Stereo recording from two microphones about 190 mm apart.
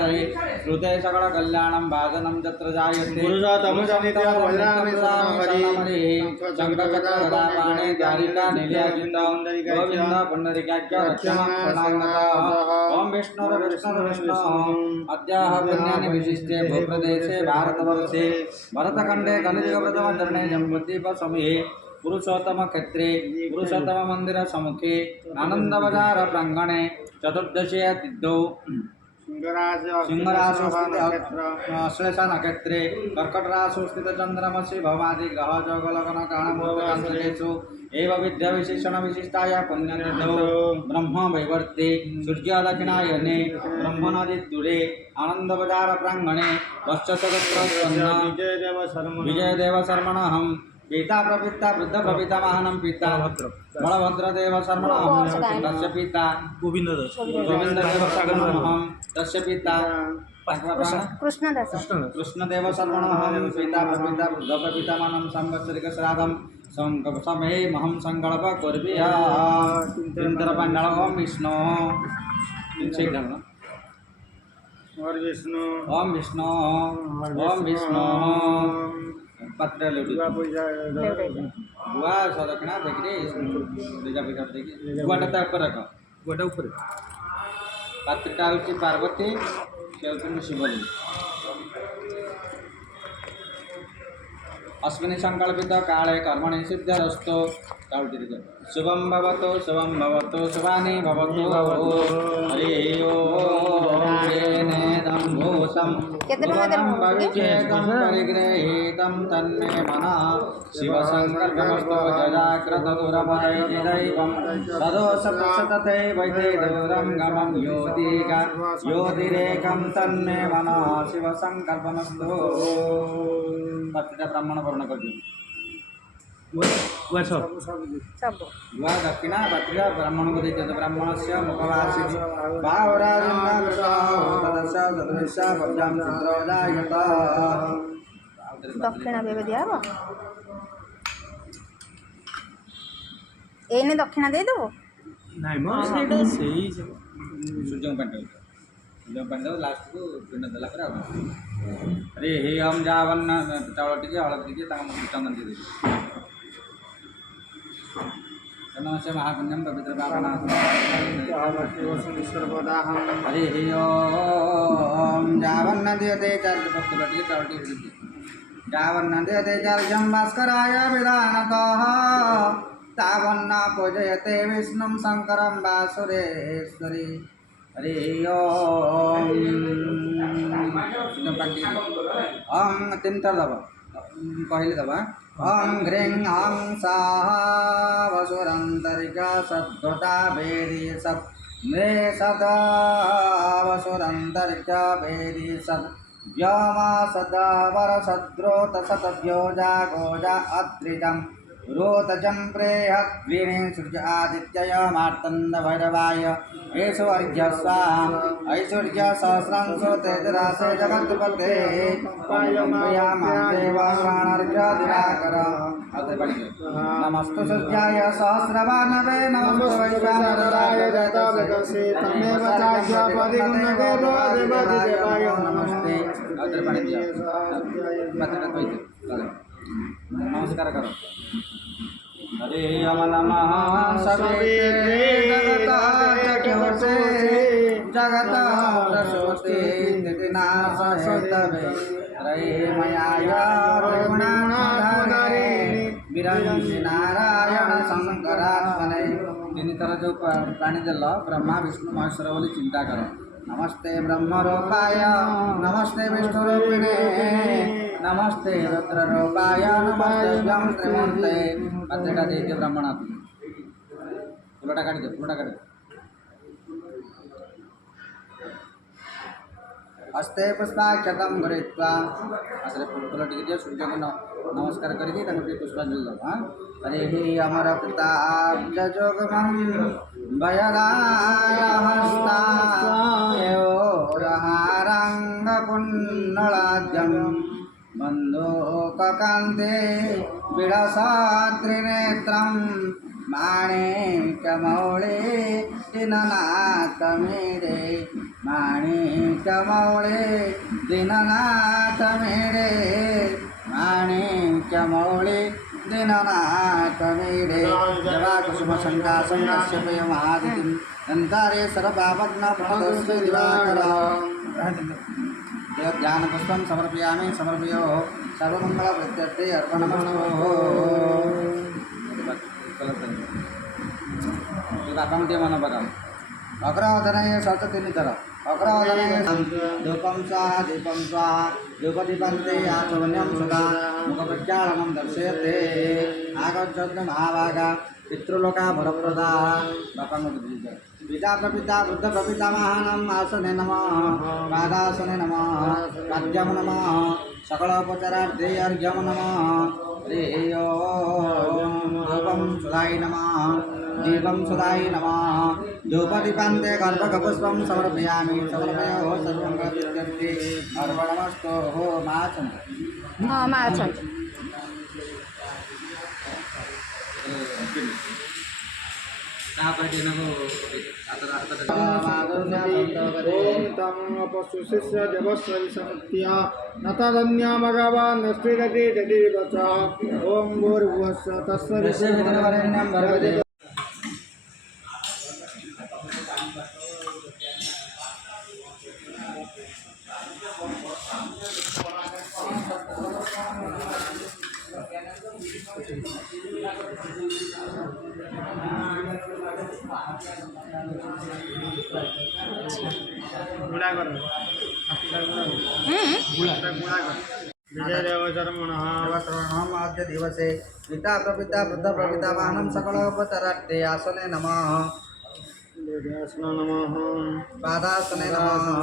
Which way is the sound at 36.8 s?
Centre (ahead or behind).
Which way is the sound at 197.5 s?
35° right (ahead or behind).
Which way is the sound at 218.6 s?
40° right (ahead or behind).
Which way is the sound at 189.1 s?
35° right (ahead or behind).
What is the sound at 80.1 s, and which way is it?
A man's voice, 10° right (ahead or behind).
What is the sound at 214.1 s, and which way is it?
A man's voice, 35° right (ahead or behind).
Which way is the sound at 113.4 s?
10° right (ahead or behind).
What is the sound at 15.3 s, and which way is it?
A man's voice, 25° right (ahead or behind).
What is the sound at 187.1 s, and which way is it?
Mantra, 30° right (ahead or behind).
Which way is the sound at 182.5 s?
35° right (ahead or behind).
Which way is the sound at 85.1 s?
30° right (ahead or behind).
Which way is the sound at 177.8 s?
35° right (ahead or behind).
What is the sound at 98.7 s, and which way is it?
Speech, 30° right (ahead or behind).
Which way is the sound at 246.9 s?
35° right (ahead or behind).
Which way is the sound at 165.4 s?
30° right (ahead or behind).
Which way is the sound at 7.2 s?
35° right (ahead or behind).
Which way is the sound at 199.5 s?
40° right (ahead or behind).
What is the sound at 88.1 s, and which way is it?
A man's voice, 25° right (ahead or behind).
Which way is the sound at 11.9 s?
35° right (ahead or behind).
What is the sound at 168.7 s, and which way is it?
A man's voice, 30° right (ahead or behind).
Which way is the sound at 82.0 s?
30° right (ahead or behind).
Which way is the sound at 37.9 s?
30° right (ahead or behind).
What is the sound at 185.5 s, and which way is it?
A man's voice, 30° right (ahead or behind).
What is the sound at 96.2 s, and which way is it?
Speech, 30° right (ahead or behind).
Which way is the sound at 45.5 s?
30° right (ahead or behind).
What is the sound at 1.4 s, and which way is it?
Speech, 30° right (ahead or behind).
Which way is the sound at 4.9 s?
30° right (ahead or behind).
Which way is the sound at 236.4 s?
Centre (ahead or behind).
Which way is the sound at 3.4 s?
5° right (ahead or behind).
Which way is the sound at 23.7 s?
25° right (ahead or behind).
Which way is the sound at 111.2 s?
30° right (ahead or behind).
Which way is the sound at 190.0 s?
35° right (ahead or behind).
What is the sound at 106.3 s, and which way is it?
Speech, centre (ahead or behind).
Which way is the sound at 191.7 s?
35° right (ahead or behind).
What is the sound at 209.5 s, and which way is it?
A man's voice, 35° right (ahead or behind).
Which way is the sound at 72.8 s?
25° right (ahead or behind).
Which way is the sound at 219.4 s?
15° right (ahead or behind).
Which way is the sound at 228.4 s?
10° right (ahead or behind).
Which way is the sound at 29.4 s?
5° right (ahead or behind).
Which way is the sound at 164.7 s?
10° right (ahead or behind).